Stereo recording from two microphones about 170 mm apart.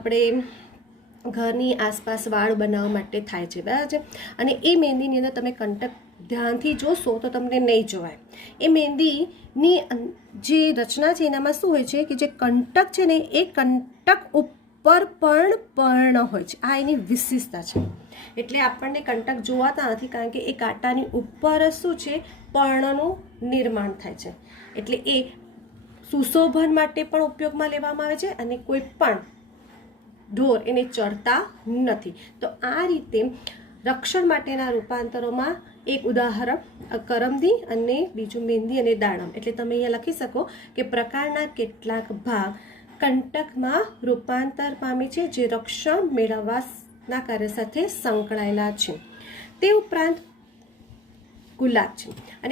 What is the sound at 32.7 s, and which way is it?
A woman's voice, 65° left (ahead or behind).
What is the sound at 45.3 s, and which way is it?
A woman's voice, 60° left (ahead or behind).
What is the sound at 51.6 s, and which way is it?
A woman's voice, 55° left (ahead or behind).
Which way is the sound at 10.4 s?
65° left (ahead or behind).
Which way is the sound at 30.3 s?
60° left (ahead or behind).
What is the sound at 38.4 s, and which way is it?
A woman's voice, 60° left (ahead or behind).